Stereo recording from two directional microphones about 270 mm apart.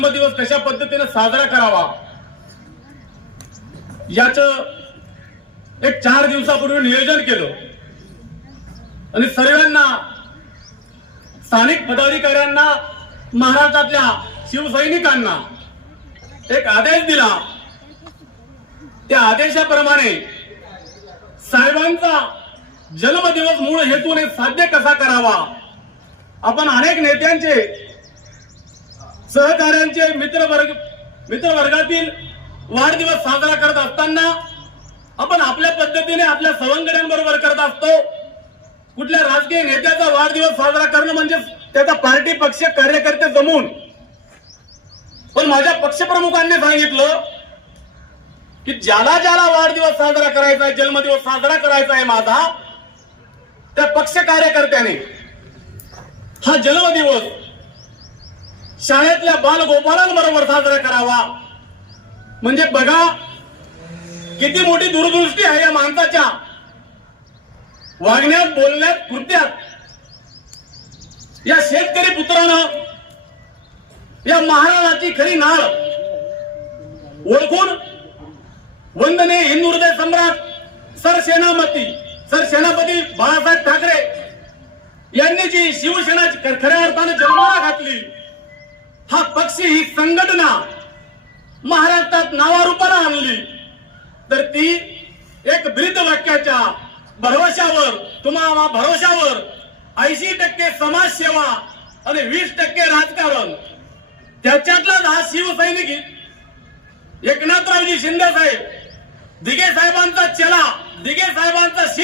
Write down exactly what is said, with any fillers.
दिवस कशा पद्धतीने साजरा करावा याचं एक चार दिवसापूर्वी नियोजन केलं आणि सर्वांना स्थानिक पदाधिकाऱ्यांना महाराष्ट्रातल्या शिवसैनिकांना एक आदेश दिला। त्या आदेशाप्रमाणे साहेबांचा जन्मदिवस मूळ हेतूने साध्य कसा करावा, आपण अनेक नेत्यांचे सहकार्यांचे मित्रवर्ग मित्रवर्गातील वाढदिवस साजरा करत असताना आपण आपल्या पद्धतीने आपल्या सवंगड्यांबरोबर करत असतो। कुठल्या राजकीय नेत्याचा वाढदिवस साजरा करणं म्हणजे त्याचा पार्टी पक्ष कार्यकर्ते जमून, पण माझ्या पक्षप्रमुखांनी सांगितलं की ज्याला ज्याला वाढदिवस साजरा करायचा आहे, जन्मदिवस साजरा करायचा आहे माझा, त्या पक्ष कार्यकर्त्याने हा जन्मदिवस शाळेतल्या बालगोपाळांबरोबर साजरा करावा। म्हणजे बघा किती मोठी दूरदृष्टी आहे या माणसाच्या वागण्यात, बोलण्यात, कृत्यात। या शेतकरी पुत्रानं या महाराजाची खरी नाळ ओळखून वंदने हिंदू हृदय सम्राट सरसेनापती सरसेनापती बाळासाहेब ठाकरे यांनी जी शिवसेना खऱ्या अर्थाने जन्माला घातली, हा पक्ष ही संघटना महाराष्ट्रात नावारूपाला आणली, तर ती एक ब्रीद वाक्याच्या भरवशावर तुम्हा भरवशावर ऐंशी टक्के समाजसेवा आणि वीस टक्के राजकारण, त्याच्यातलाच हा शिवसैनिक एकनाथरावजी शिंदे साहेब दिघे साहेबांचा चेला, दिघे साहेबांचा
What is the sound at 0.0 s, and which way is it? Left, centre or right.
A man's voice, centre.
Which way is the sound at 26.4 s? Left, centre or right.
Centre.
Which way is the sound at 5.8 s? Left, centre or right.
Centre.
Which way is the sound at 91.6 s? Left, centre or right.
Centre.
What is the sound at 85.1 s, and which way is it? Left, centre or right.
A man's voice, centre.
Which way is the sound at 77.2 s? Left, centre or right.
Centre.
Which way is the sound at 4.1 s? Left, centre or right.
Centre.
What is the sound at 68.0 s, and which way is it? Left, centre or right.
A man's voice, centre.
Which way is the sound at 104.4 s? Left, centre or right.
Left.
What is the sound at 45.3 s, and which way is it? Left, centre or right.
A man's voice, centre.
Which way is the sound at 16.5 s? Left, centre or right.
Centre.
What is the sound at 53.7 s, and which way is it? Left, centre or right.
A man's voice, centre.